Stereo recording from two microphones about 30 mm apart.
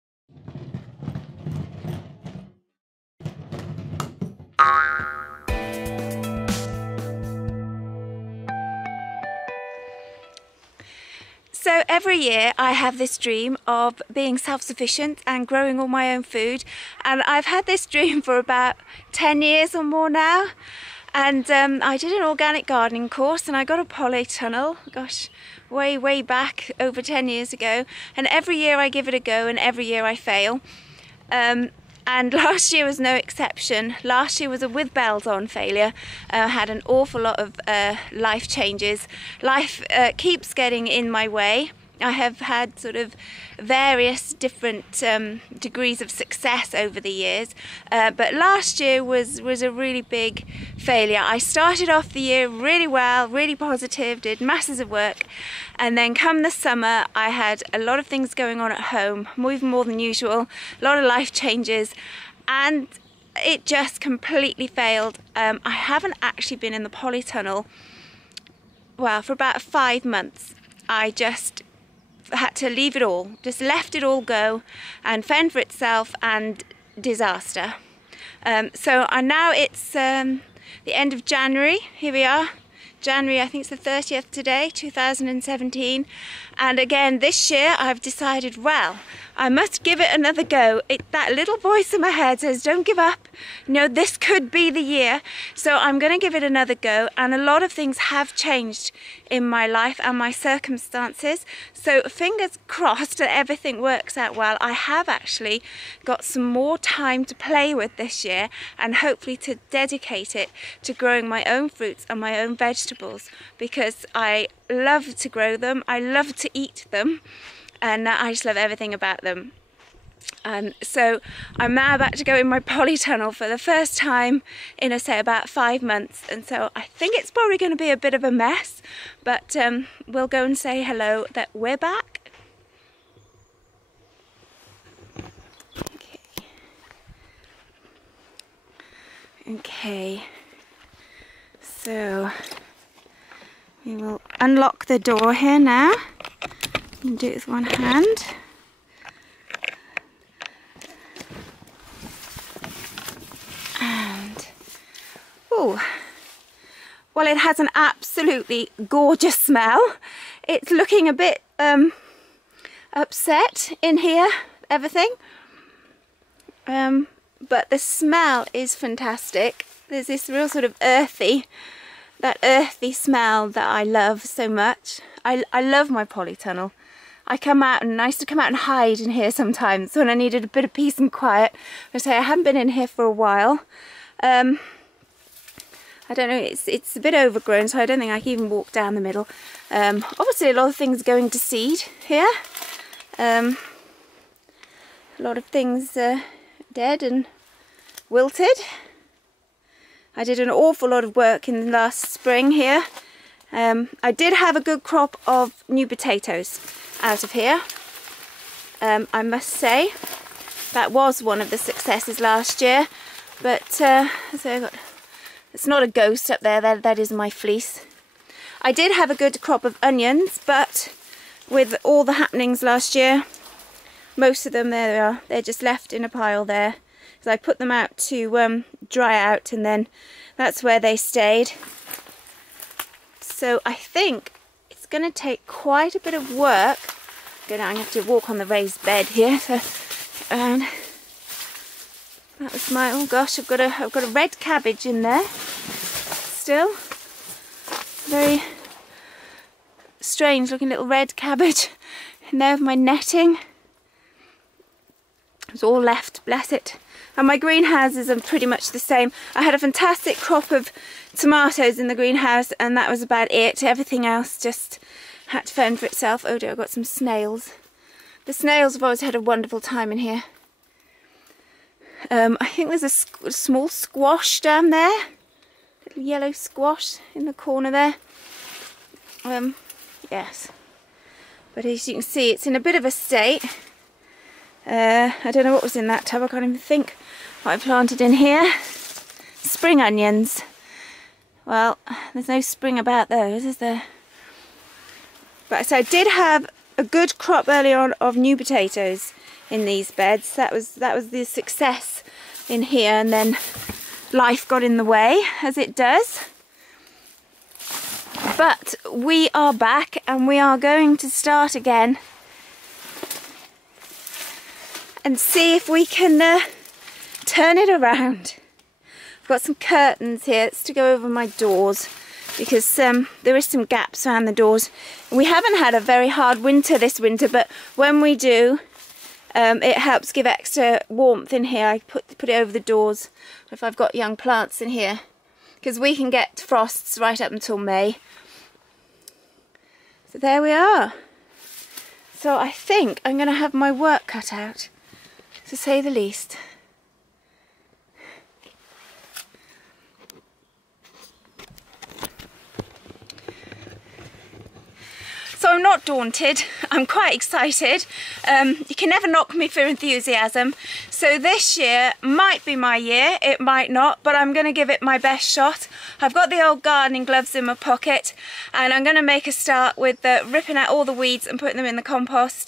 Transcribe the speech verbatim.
So every year I have this dream of being self-sufficient and growing all my own food, and I've had this dream for about ten years or more now. And um, I did an organic gardening course and I got a polytunnel, gosh, way way back over ten years ago, and every year I give it a go and every year I fail. Um, and last year was no exception. Last year was a with bells on failure. I uh, had an awful lot of uh, life changes. Life uh, keeps getting in my way. I have had sort of various different um, degrees of success over the years, uh, but last year was, was a really big failure. I started off the year really well, really positive, did masses of work, and then come the summer I had a lot of things going on at home, even more than usual, a lot of life changes, and it just completely failed. Um, I haven't actually been in the polytunnel, well, for about five months. I just had to leave it all, just left it all go and fend for itself, and disaster. Um, so I, now it's um, the end of January, here we are, January, I think it's the thirtieth today, two thousand seventeen, and again this year I've decided, well, I must give it another go. It, that little voice in my head says, don't give up, you know, this could be the year. So I'm going to give it another go, and a lot of things have changed in my life and my circumstances. So fingers crossed that everything works out well. I have actually got some more time to play with this year, and hopefully to dedicate it to growing my own fruits and my own vegetables, because I love to grow them, I love to eat them, and I just love everything about them. Um, so I'm now about to go in my polytunnel for the first time in, I say, about five months, and so I think it's probably going to be a bit of a mess, but um, we'll go and say hello that we're back. Okay. Okay. So we will unlock the door here now. And do it with one hand. And oh, well, it has an absolutely gorgeous smell. It's looking a bit um, upset in here, everything. Um, but the smell is fantastic. There's this real sort of earthy, that earthy smell that I love so much. I, I love my polytunnel. I come out and I used to come out and hide in here sometimes when I needed a bit of peace and quiet. I say I haven't been in here for a while. Um, I don't know, it's it's a bit overgrown, so I don't think I can even walk down the middle. Um, obviously a lot of things going to seed here. Um, a lot of things uh, dead and wilted. I did an awful lot of work in the last spring here. Um, I did have a good crop of new potatoes out of here. Um, I must say that was one of the successes last year. But uh, so I got, it's not a ghost up there, that, that is my fleece. I did have a good crop of onions, but with all the happenings last year, most of them, there they are, they're just left in a pile there. So I put them out to um, dry out, and then that's where they stayed. So I think it's going to take quite a bit of work. I'm going to have to walk on the raised bed here. So, and that was my, oh gosh, I've got a, I've got a red cabbage in there still. Very strange looking little red cabbage in there with my netting. It's all left, bless it. And my greenhouses are pretty much the same. I had a fantastic crop of tomatoes in the greenhouse, and that was about it. Everything else just had to fend for itself. Oh dear, I've got some snails. The snails have always had a wonderful time in here. Um, I think there's a, squ a small squash down there. Little yellow squash in the corner there. Um, yes. But as you can see, it's in a bit of a state. Uh, I don't know what was in that tub. I can't even think what I planted in here. Spring onions. Well, there's no spring about those, is there? But so I did have a good crop earlier on of new potatoes in these beds. That was that was the success in here, and then life got in the way, as it does. But we are back, and we are going to start again and see if we can uh, turn it around. I've got some curtains here. It's to go over my doors, because um, there is some gaps around the doors. We haven't had a very hard winter this winter, but when we do, um, it helps give extra warmth in here. I put, put it over the doors if I've got young plants in here, because we can get frosts right up until May. So there we are. So I think I'm going to have my work cut out, to say the least. So I'm not daunted, I'm quite excited. Um, you can never knock me for enthusiasm. So this year might be my year, it might not, but I'm going to give it my best shot. I've got the old gardening gloves in my pocket, and I'm going to make a start with uh, ripping out all the weeds and putting them in the compost.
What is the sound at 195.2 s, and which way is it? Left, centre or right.
Speech, centre.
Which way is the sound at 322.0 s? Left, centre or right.
Centre.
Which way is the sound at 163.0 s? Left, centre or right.
Centre.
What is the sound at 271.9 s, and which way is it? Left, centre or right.
Speech, centre.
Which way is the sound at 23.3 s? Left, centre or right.
Centre.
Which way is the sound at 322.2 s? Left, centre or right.
Centre.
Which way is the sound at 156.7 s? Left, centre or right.
Centre.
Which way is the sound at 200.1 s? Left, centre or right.
Centre.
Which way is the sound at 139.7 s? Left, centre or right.
Centre.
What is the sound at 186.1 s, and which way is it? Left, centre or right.
Speech, centre.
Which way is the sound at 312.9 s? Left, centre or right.
Centre.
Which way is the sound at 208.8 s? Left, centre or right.
Centre.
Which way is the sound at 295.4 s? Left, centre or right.
Centre.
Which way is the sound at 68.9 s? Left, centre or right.
Centre.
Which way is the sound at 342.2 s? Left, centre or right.
Centre.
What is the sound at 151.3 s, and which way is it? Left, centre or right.
Boat, centre.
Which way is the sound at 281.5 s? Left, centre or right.
Centre.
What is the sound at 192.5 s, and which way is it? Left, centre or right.
Crumpling, centre.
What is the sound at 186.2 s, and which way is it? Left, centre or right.
Speech, centre.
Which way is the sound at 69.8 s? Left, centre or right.
Centre.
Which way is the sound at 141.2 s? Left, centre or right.
Centre.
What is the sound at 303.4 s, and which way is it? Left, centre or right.
Stir, right.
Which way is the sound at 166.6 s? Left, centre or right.
Centre.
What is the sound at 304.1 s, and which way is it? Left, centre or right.
Speech, centre.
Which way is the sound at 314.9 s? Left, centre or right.
Centre.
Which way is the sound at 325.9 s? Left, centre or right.
Centre.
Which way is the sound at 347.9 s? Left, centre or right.
Centre.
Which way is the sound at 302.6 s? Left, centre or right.
Centre.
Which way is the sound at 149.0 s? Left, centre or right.
Centre.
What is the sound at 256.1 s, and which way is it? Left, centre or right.
Speech, centre.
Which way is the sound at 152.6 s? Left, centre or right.
Centre.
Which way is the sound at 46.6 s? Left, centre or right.
Centre.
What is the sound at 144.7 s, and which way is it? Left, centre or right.
A woman's voice, centre.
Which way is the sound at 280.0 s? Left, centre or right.
Centre.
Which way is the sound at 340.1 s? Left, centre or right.
Centre.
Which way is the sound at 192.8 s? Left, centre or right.
Centre.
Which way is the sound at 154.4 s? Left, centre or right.
Centre.